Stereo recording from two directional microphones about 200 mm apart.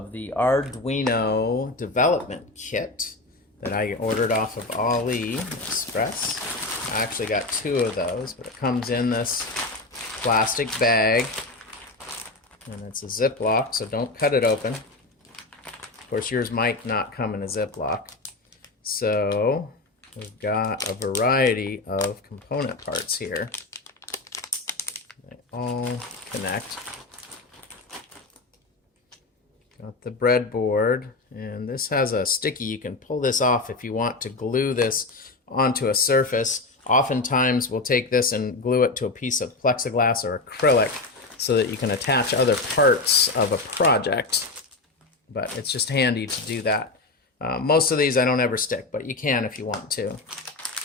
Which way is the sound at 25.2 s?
50° left (ahead or behind).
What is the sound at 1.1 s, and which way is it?
Speech, 55° left (ahead or behind).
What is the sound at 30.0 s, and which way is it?
Speech, 50° left (ahead or behind).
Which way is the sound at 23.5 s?
15° left (ahead or behind).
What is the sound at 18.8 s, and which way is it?
Speech, 50° left (ahead or behind).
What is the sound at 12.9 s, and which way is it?
Speech, 45° left (ahead or behind).